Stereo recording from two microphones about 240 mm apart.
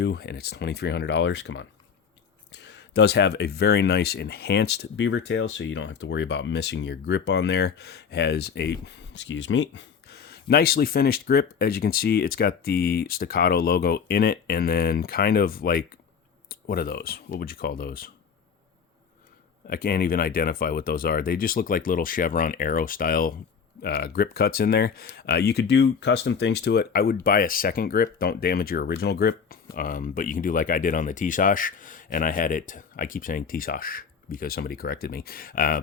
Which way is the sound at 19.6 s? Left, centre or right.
Left.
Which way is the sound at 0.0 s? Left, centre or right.
Left.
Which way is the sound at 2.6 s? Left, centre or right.
Left.